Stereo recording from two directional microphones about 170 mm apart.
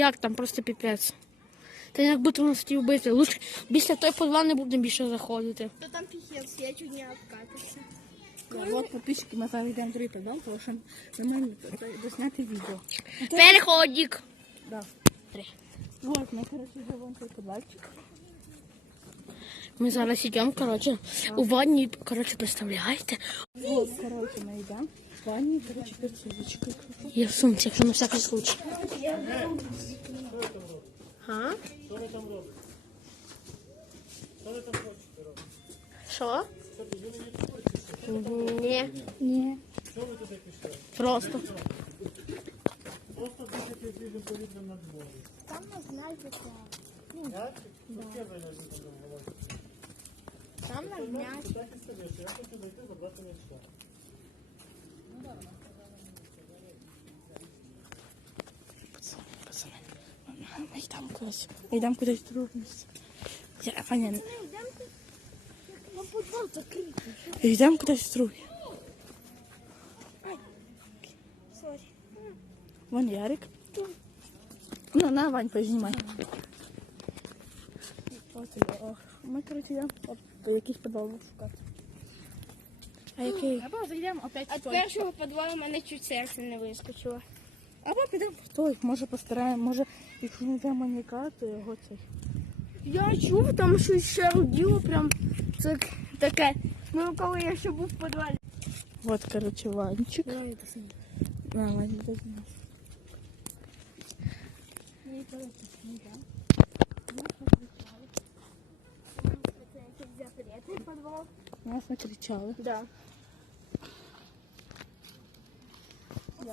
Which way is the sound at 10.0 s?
85° right.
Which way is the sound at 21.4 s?
10° right (ahead or behind).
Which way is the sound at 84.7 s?
40° left (ahead or behind).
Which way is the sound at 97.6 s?
15° right (ahead or behind).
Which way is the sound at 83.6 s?
Centre (ahead or behind).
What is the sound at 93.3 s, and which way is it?
Speech, 5° left (ahead or behind).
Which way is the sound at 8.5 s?
75° right (ahead or behind).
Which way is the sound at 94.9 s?
20° right (ahead or behind).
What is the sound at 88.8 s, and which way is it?
Speech, centre (ahead or behind).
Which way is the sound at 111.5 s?
5° left (ahead or behind).